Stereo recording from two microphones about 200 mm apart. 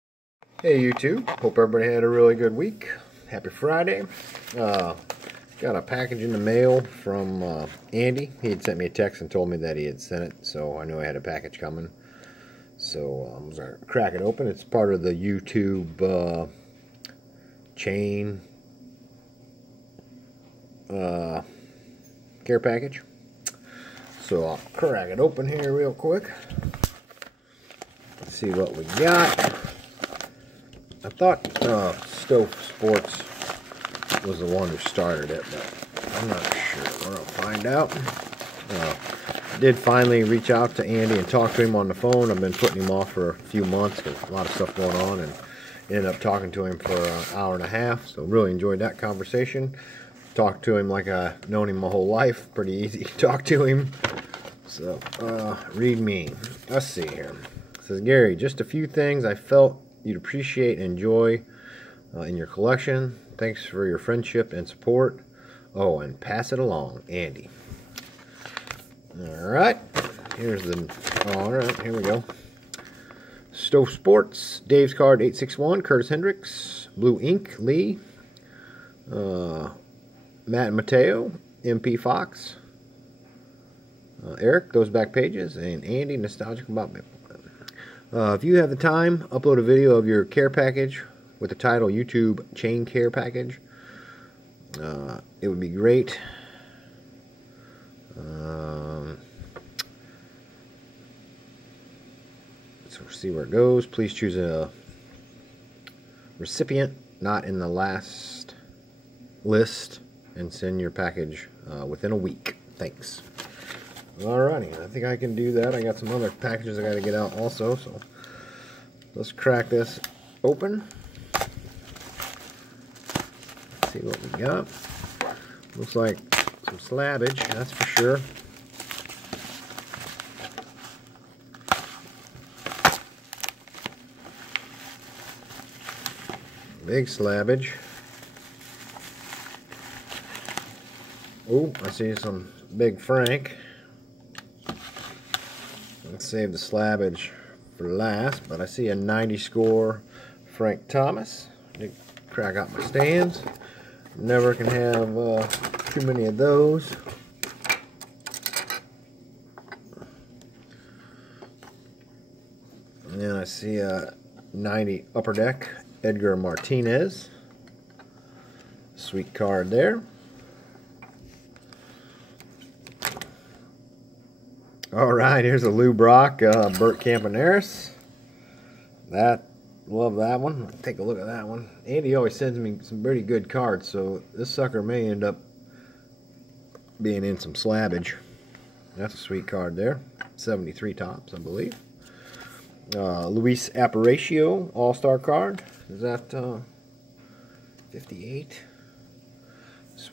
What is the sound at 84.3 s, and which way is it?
Speech, 5° right (ahead or behind).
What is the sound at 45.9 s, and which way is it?
Speech, centre (ahead or behind).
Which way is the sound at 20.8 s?
Centre (ahead or behind).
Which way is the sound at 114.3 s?
15° right (ahead or behind).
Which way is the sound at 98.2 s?
Centre (ahead or behind).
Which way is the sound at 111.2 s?
Centre (ahead or behind).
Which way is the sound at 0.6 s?
5° right (ahead or behind).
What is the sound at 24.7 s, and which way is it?
Speech, 15° right (ahead or behind).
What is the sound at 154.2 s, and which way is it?
Speech, 5° right (ahead or behind).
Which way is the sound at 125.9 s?
5° left (ahead or behind).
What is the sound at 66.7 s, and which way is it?
Speech, 5° right (ahead or behind).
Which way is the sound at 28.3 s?
10° right (ahead or behind).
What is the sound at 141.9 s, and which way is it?
Speech, centre (ahead or behind).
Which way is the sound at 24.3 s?
Centre (ahead or behind).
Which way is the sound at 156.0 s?
15° right (ahead or behind).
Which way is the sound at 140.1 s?
5° left (ahead or behind).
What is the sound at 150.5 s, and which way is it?
Speech, centre (ahead or behind).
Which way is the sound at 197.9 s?
Centre (ahead or behind).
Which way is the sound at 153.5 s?
50° right (ahead or behind).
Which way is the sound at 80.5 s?
5° right (ahead or behind).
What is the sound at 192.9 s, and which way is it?
Speech, 5° left (ahead or behind).